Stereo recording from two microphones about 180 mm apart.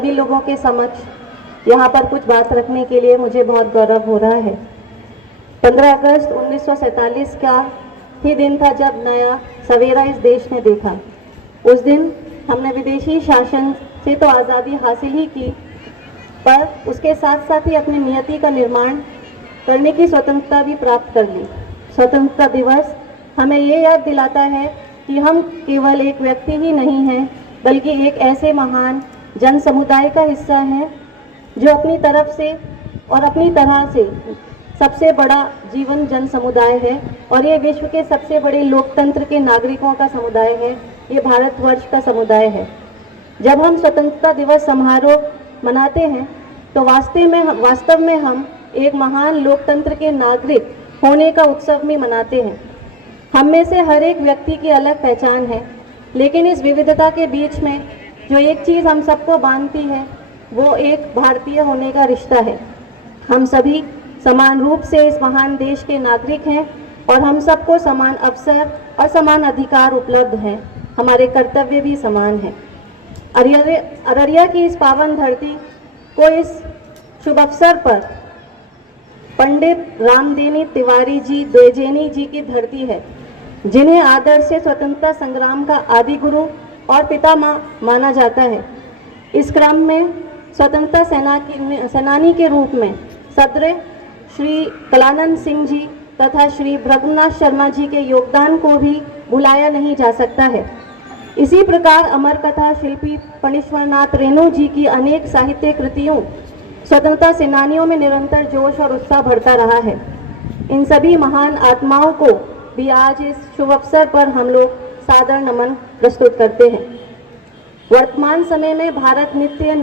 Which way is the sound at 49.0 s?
35° right (ahead or behind).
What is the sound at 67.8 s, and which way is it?
A woman's voice, 35° right (ahead or behind).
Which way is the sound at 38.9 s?
35° right (ahead or behind).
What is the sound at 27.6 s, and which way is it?
A woman's voice, 35° right (ahead or behind).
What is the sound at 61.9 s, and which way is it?
A woman's voice, 35° right (ahead or behind).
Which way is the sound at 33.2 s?
35° right (ahead or behind).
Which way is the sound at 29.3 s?
35° right (ahead or behind).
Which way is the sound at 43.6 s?
35° right (ahead or behind).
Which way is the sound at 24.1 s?
35° right (ahead or behind).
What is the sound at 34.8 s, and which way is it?
A woman's voice, 30° right (ahead or behind).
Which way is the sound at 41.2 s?
40° right (ahead or behind).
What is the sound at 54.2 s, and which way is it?
A woman's voice, 35° right (ahead or behind).